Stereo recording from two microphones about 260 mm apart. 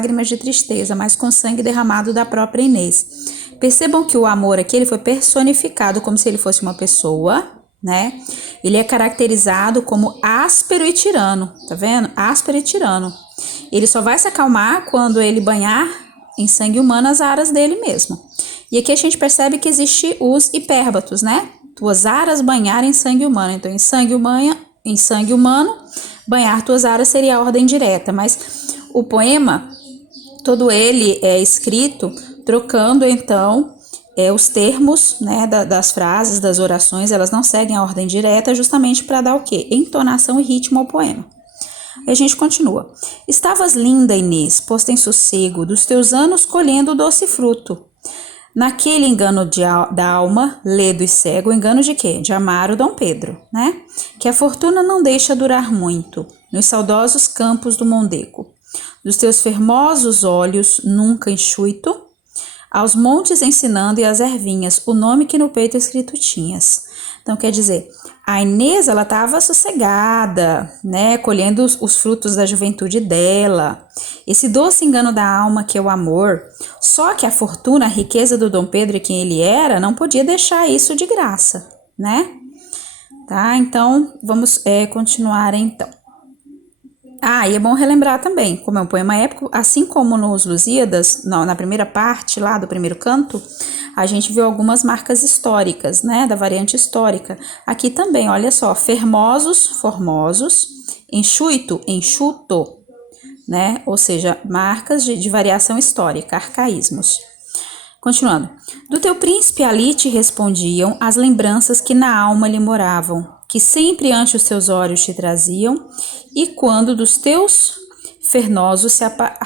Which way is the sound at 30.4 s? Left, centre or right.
Right.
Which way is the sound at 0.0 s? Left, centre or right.
Centre.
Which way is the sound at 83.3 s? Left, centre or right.
Right.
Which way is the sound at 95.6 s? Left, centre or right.
Right.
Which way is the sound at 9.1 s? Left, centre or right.
Right.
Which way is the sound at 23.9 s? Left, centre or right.
Right.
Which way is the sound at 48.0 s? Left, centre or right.
Right.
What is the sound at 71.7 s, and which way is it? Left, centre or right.
A woman's voice, right.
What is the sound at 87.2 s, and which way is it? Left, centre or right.
A woman's voice, right.